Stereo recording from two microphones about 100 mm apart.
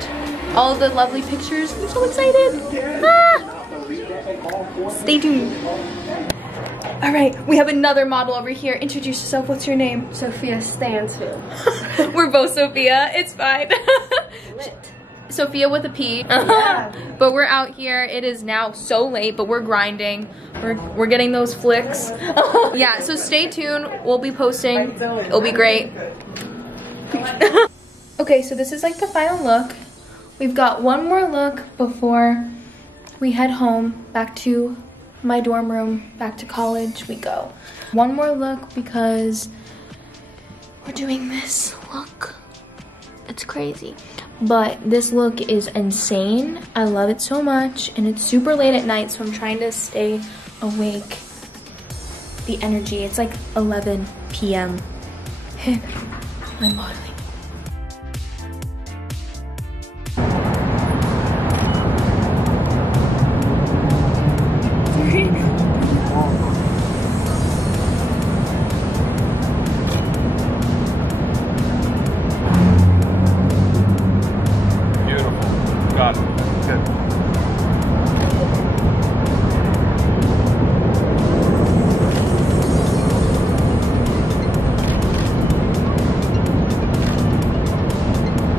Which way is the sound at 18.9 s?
10° left (ahead or behind).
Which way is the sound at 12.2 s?
5° left (ahead or behind).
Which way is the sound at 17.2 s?
15° right (ahead or behind).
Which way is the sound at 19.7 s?
Centre (ahead or behind).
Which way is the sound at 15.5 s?
5° right (ahead or behind).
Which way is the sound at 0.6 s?
5° right (ahead or behind).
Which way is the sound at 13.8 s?
Centre (ahead or behind).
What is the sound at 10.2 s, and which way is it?
A woman's voice, 15° right (ahead or behind).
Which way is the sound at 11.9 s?
15° right (ahead or behind).